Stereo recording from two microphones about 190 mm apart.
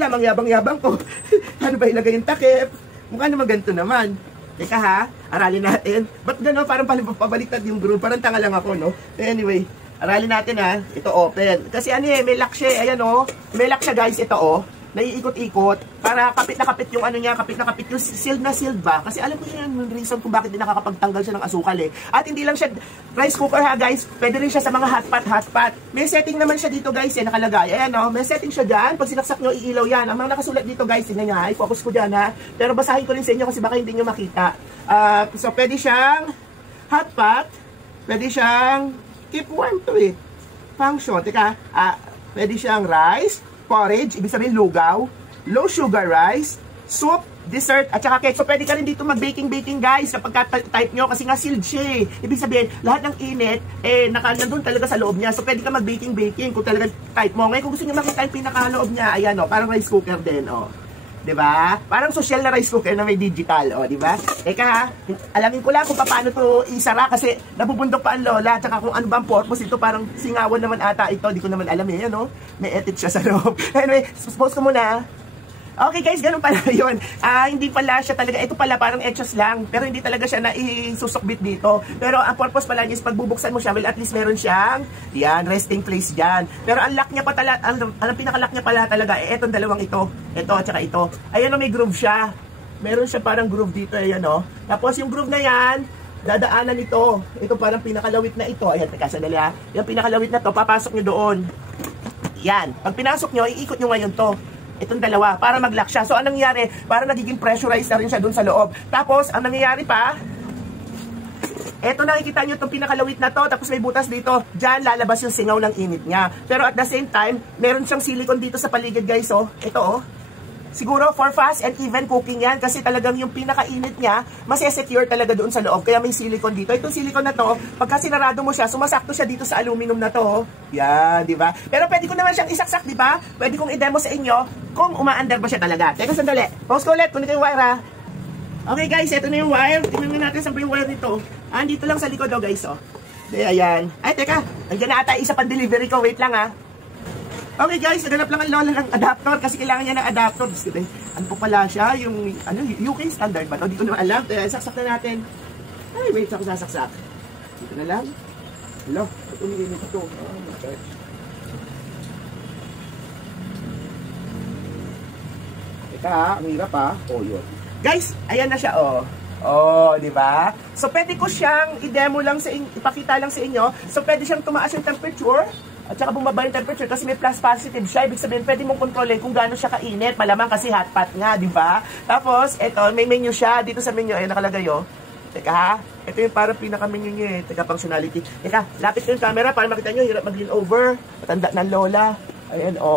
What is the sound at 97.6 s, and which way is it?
Speech, 20° left (ahead or behind).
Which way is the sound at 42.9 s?
5° left (ahead or behind).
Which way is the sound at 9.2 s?
5° left (ahead or behind).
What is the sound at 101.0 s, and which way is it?
Speech, 5° left (ahead or behind).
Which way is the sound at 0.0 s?
5° left (ahead or behind).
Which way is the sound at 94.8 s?
15° left (ahead or behind).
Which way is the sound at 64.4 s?
5° left (ahead or behind).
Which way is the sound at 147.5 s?
5° left (ahead or behind).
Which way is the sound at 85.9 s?
10° left (ahead or behind).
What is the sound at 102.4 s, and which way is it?
Speech, centre (ahead or behind).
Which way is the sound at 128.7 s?
15° left (ahead or behind).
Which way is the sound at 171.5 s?
10° left (ahead or behind).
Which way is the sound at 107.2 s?
10° left (ahead or behind).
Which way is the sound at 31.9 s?
5° left (ahead or behind).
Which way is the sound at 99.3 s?
10° right (ahead or behind).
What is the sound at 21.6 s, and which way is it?
A woman's voice, centre (ahead or behind).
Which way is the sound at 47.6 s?
5° left (ahead or behind).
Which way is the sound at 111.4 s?
10° left (ahead or behind).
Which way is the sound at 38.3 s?
5° left (ahead or behind).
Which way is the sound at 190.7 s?
20° left (ahead or behind).